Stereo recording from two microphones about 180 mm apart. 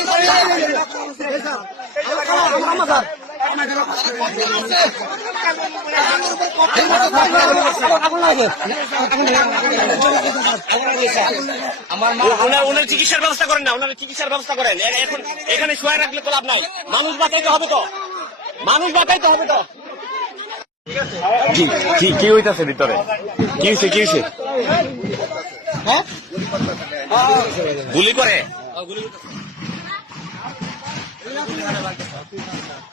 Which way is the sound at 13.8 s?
20° right (ahead or behind).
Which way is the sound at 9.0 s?
60° right (ahead or behind).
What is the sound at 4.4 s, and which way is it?
Speech, 55° right (ahead or behind).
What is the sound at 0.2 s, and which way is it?
Chatter, 60° right (ahead or behind).